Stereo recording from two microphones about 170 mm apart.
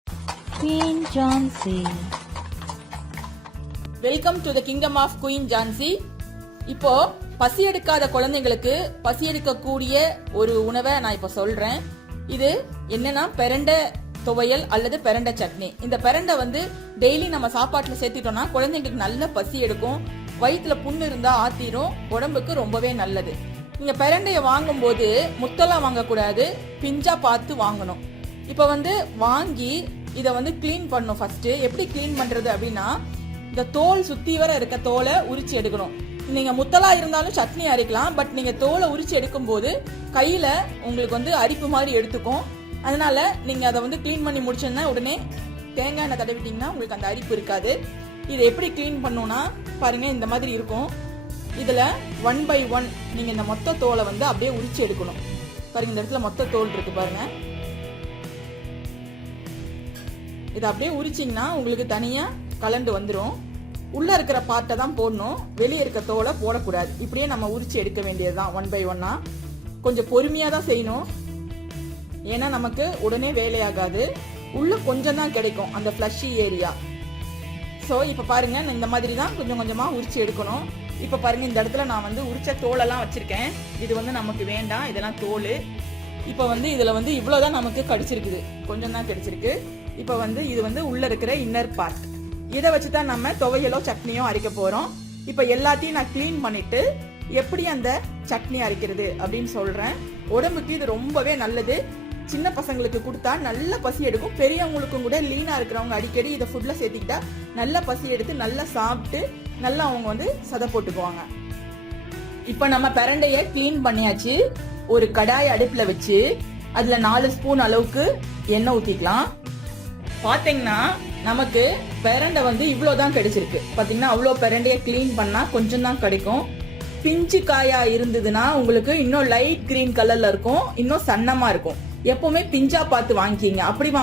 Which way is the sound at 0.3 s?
Centre (ahead or behind).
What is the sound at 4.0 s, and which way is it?
Speech, 25° right (ahead or behind).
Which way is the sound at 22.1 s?
Centre (ahead or behind).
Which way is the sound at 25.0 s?
25° right (ahead or behind).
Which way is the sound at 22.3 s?
25° right (ahead or behind).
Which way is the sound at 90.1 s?
15° right (ahead or behind).